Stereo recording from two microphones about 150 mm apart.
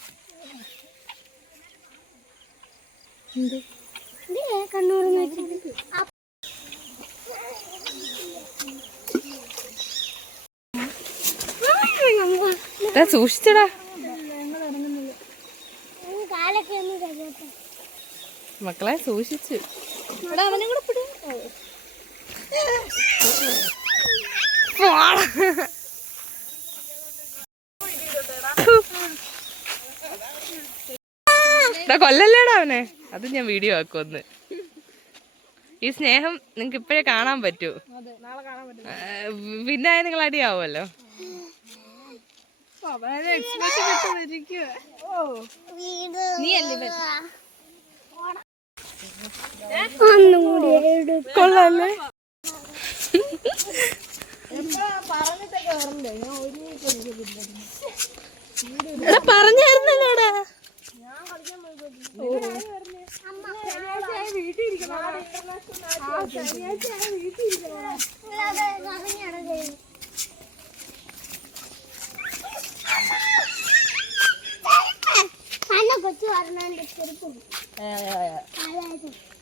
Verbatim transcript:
കണ്ണൂർ സൂക്ഷിച്ചടാ. മക്കളെ സൂക്ഷിച്ചു. കൊല്ലല്ലേടാ അവനെ. അത് ഞാൻ വീഡിയോ ആക്കുമെന്ന്. ഈ സ്നേഹം നിങ്ങക്ക് ഇപ്പഴേ കാണാൻ പറ്റൂ. പിന്നെ നിങ്ങൾ അടിയാവുമല്ലോ. കൊള്ളാല്ലേ? പറഞ്ഞായിരുന്നല്ലോടാ. കൊച്ചു പറഞ്ഞ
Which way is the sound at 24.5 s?
10° left (ahead or behind).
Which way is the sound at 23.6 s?
30° left (ahead or behind).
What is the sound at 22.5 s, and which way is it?
A child's voice, 90° left.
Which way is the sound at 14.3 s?
90° left.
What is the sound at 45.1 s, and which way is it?
Speech, 15° left (ahead or behind).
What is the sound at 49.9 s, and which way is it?
Speech, 85° right.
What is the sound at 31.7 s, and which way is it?
Speech, 5° left (ahead or behind).